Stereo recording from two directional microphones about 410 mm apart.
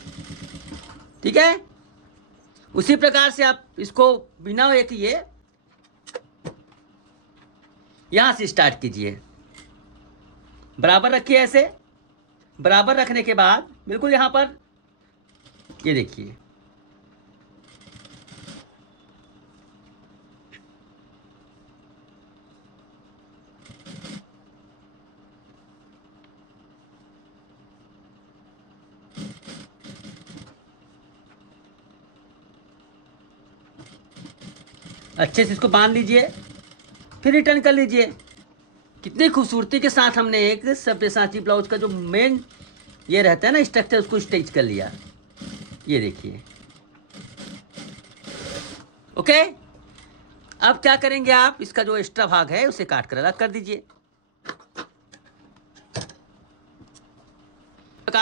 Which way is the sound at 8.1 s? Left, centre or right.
Centre.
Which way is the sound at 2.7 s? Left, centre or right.
Right.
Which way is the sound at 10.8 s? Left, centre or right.
Right.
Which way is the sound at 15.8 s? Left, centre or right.
Right.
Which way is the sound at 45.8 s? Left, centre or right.
Right.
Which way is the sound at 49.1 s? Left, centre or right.
Centre.